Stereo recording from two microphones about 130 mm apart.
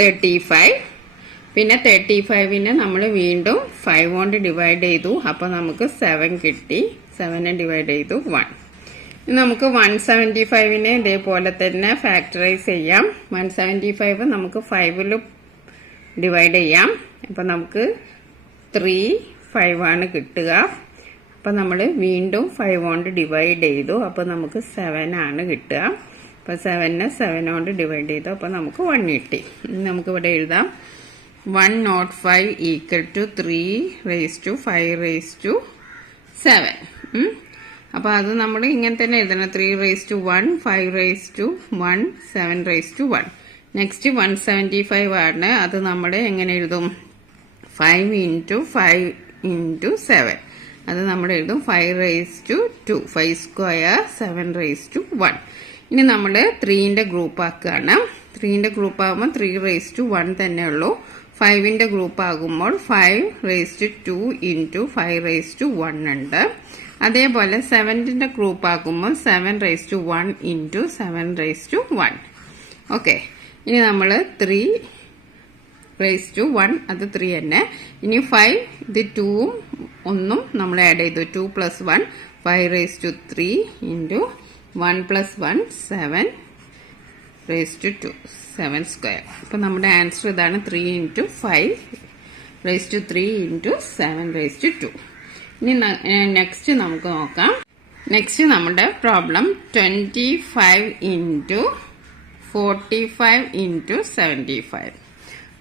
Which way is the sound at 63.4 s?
25° right (ahead or behind).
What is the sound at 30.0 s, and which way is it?
A woman's voice, 35° right (ahead or behind).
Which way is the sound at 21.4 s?
20° right (ahead or behind).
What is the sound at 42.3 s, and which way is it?
A woman's voice, 30° right (ahead or behind).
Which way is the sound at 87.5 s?
30° right (ahead or behind).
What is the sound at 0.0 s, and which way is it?
A woman's voice, 25° right (ahead or behind).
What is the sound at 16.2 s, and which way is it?
A woman's voice, 20° right (ahead or behind).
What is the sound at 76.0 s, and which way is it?
A woman's voice, 40° right (ahead or behind).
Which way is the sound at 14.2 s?
20° right (ahead or behind).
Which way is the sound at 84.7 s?
40° right (ahead or behind).